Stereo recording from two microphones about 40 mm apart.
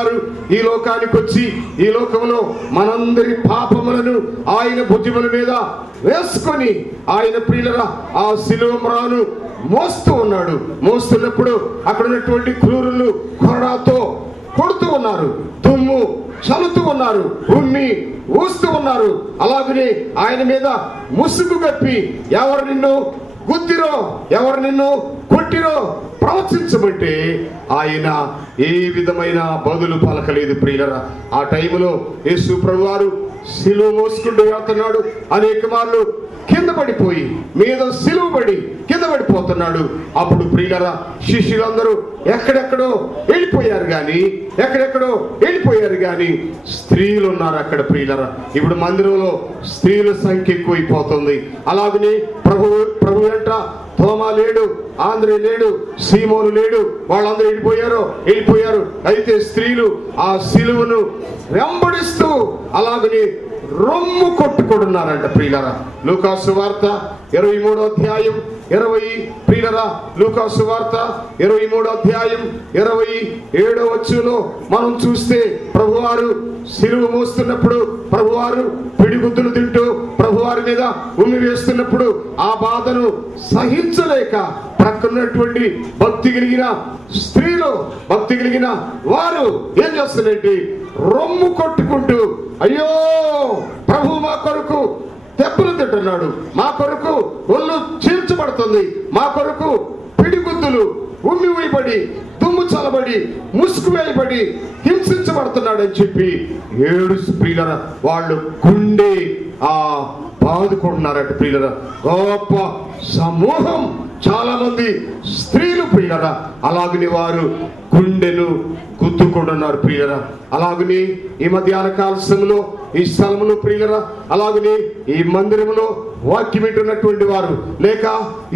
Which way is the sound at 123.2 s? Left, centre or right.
Centre.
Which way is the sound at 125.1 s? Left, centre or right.
Centre.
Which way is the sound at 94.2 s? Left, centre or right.
Right.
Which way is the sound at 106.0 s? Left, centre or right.
Centre.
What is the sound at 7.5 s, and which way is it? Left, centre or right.
A man's voice, right.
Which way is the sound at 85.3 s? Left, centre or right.
Centre.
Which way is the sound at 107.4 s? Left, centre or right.
Centre.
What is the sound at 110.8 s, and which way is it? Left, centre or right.
A man's voice, centre.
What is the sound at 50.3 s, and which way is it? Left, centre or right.
A man's voice, right.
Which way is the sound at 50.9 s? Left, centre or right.
Right.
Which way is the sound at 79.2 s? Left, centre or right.
Right.